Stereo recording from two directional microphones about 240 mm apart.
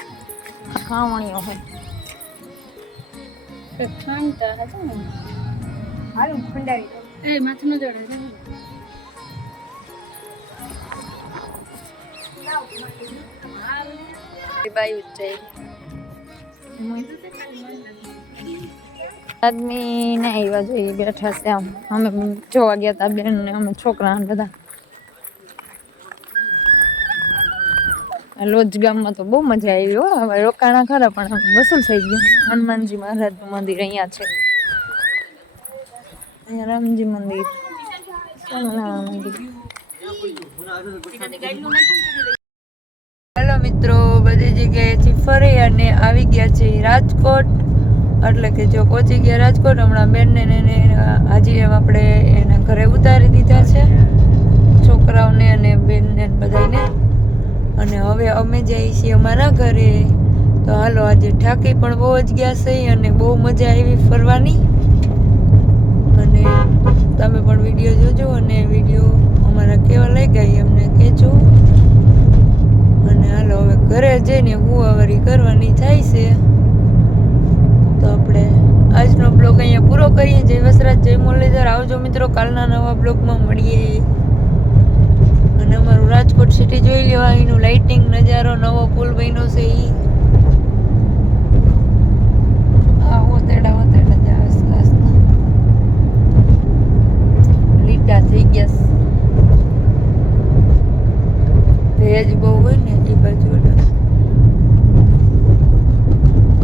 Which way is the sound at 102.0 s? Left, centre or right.
Centre.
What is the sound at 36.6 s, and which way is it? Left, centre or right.
Speech, centre.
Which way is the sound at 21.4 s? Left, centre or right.
Centre.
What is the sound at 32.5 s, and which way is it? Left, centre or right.
Speech, centre.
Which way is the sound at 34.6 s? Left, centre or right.
Right.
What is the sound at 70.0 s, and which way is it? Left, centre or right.
Speech, centre.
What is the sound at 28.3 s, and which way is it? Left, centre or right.
Speech, centre.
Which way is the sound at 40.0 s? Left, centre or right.
Right.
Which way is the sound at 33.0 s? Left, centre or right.
Centre.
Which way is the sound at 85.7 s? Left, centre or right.
Centre.